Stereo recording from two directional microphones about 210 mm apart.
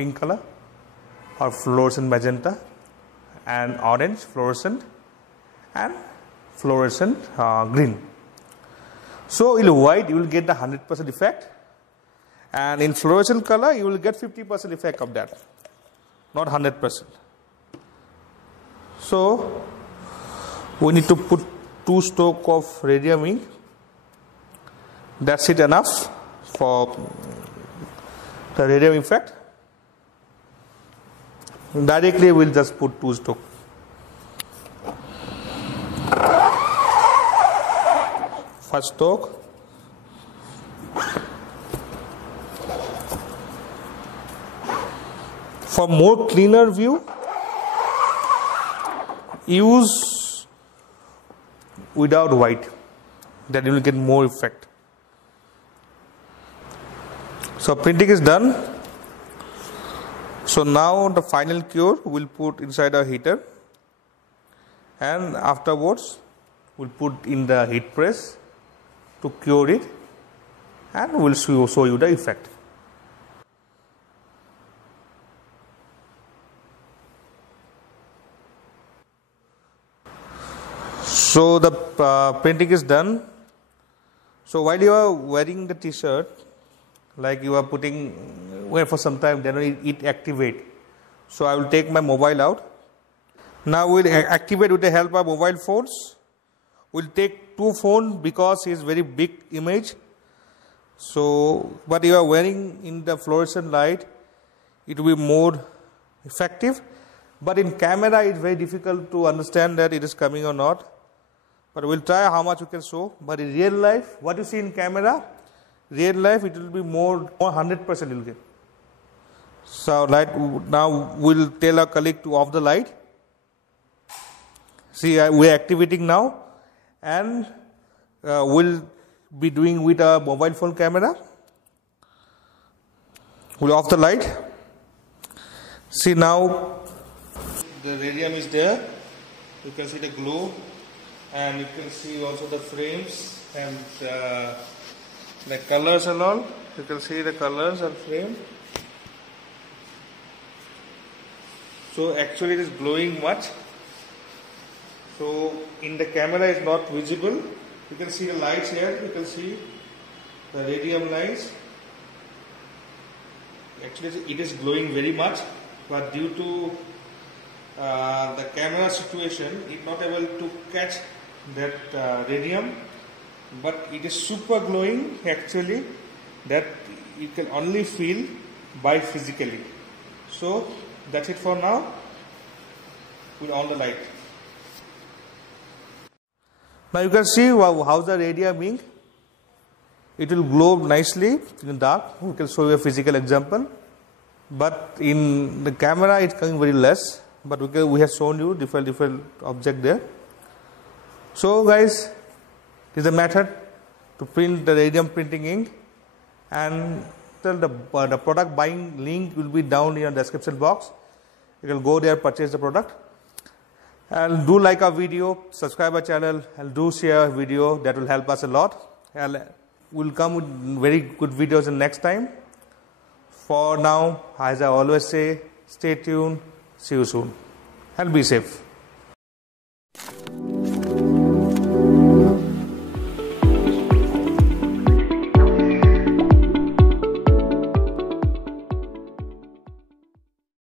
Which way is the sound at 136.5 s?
25° left (ahead or behind).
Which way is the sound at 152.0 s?
25° right (ahead or behind).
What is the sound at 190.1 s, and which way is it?
A man's voice, 15° left (ahead or behind).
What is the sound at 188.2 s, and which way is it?
A man's voice, 10° left (ahead or behind).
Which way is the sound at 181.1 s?
40° right (ahead or behind).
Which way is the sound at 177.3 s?
45° right (ahead or behind).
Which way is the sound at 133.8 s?
20° left (ahead or behind).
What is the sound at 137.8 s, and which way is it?
Speech, 35° right (ahead or behind).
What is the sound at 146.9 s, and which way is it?
A man's voice, 10° right (ahead or behind).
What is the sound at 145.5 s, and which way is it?
Speech, 50° right (ahead or behind).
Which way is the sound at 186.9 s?
15° left (ahead or behind).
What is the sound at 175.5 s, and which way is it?
A man's voice, 45° right (ahead or behind).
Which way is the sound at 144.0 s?
50° right (ahead or behind).